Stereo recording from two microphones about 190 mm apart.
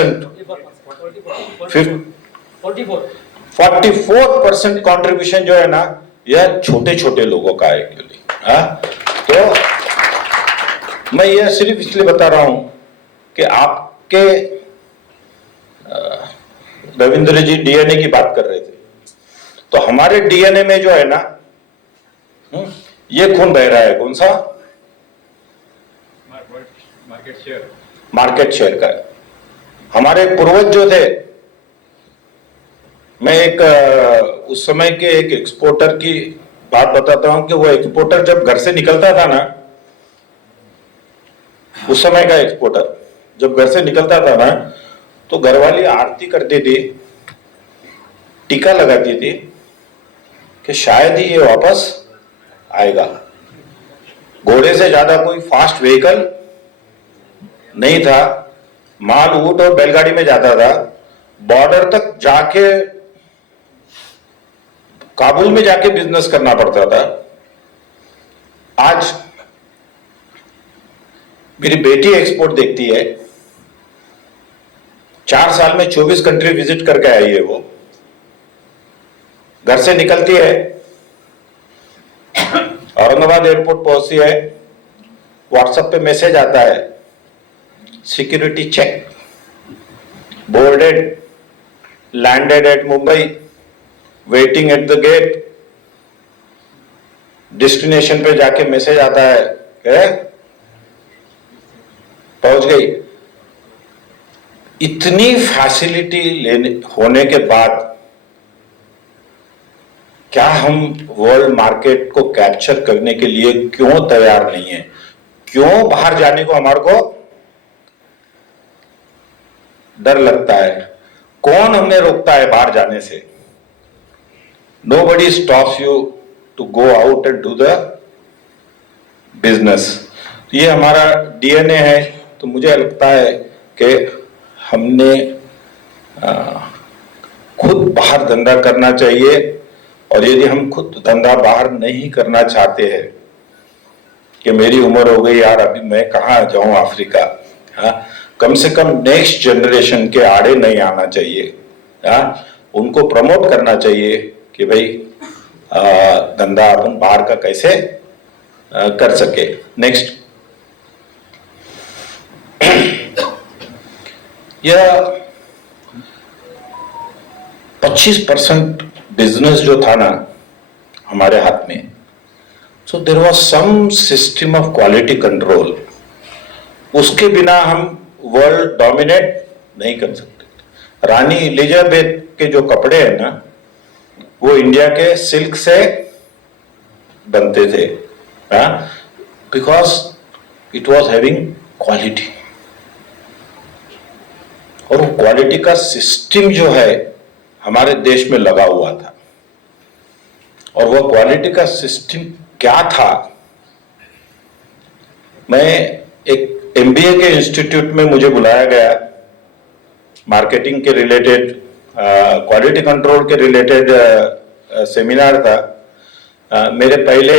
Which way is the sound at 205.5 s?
40° left (ahead or behind).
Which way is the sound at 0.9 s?
40° left (ahead or behind).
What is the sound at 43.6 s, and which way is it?
A man's voice, 45° left (ahead or behind).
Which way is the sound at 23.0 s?
45° left (ahead or behind).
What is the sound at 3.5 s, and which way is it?
A man's voice, 40° left (ahead or behind).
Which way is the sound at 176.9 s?
40° left (ahead or behind).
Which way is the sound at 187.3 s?
40° left (ahead or behind).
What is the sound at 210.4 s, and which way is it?
A man's voice, 40° left (ahead or behind).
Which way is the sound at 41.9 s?
45° left (ahead or behind).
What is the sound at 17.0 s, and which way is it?
A man's voice, 45° left (ahead or behind).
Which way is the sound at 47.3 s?
70° left (ahead or behind).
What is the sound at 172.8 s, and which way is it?
A man's voice, 40° left (ahead or behind).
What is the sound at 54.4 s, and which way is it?
A man's voice, 45° left (ahead or behind).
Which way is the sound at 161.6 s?
40° left (ahead or behind).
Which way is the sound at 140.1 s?
45° left (ahead or behind).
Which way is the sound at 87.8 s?
40° left (ahead or behind).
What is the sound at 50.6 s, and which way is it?
A man's voice, 40° left (ahead or behind).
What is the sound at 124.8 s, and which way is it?
A man's voice, 45° left (ahead or behind).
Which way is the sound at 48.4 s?
40° left (ahead or behind).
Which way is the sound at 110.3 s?
40° left (ahead or behind).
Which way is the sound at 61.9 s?
40° left (ahead or behind).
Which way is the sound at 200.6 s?
40° left (ahead or behind).